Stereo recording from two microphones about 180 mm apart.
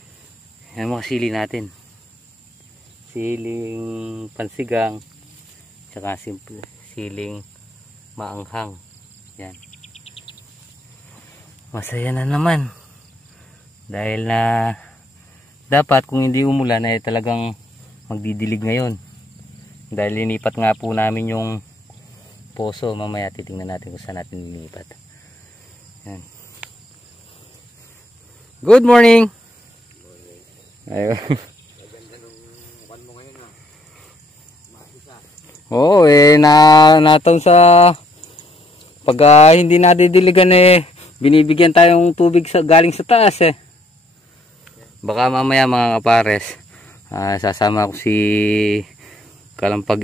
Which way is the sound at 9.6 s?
40° left (ahead or behind).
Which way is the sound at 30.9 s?
20° right (ahead or behind).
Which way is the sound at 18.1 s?
10° left (ahead or behind).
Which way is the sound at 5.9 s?
10° left (ahead or behind).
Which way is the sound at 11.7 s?
10° left (ahead or behind).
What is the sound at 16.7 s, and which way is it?
Speech, 25° left (ahead or behind).